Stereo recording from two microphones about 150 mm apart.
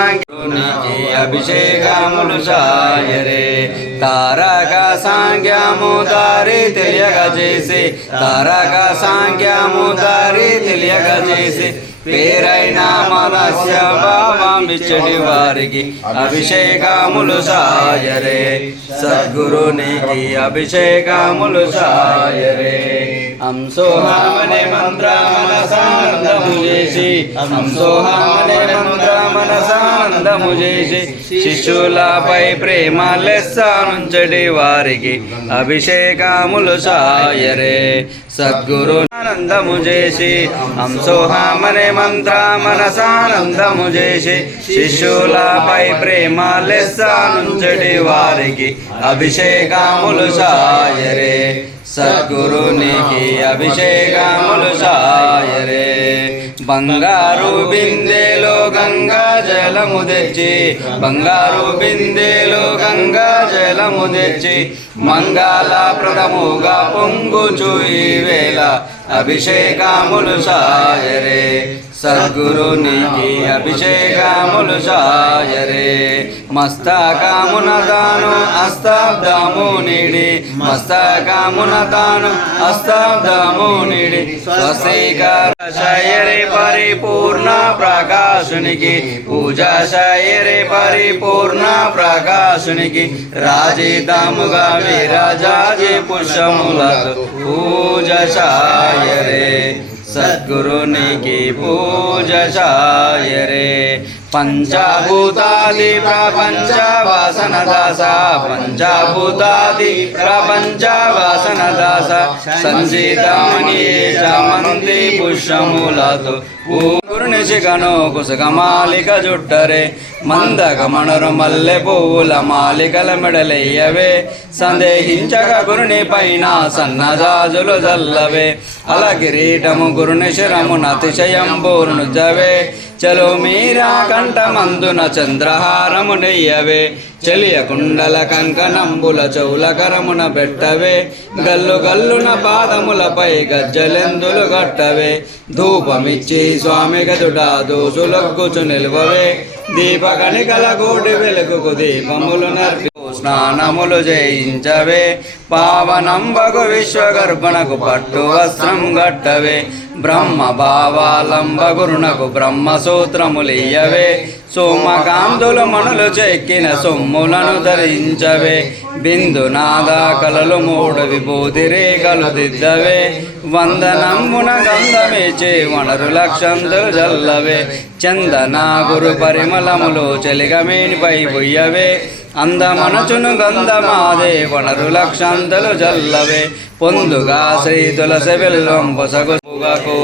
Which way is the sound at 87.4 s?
20° left (ahead or behind).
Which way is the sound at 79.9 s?
35° left (ahead or behind).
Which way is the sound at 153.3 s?
25° left (ahead or behind).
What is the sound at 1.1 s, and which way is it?
Mantra, 30° left (ahead or behind).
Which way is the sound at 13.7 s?
35° left (ahead or behind).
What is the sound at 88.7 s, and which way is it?
Music, 20° left (ahead or behind).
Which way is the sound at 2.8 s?
35° left (ahead or behind).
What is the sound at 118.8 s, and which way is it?
A man's voice, 30° left (ahead or behind).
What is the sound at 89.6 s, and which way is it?
Mantra, 20° left (ahead or behind).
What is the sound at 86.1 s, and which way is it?
Music, 5° left (ahead or behind).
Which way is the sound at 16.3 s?
30° left (ahead or behind).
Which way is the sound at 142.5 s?
40° left (ahead or behind).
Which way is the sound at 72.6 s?
35° left (ahead or behind).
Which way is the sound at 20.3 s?
Centre (ahead or behind).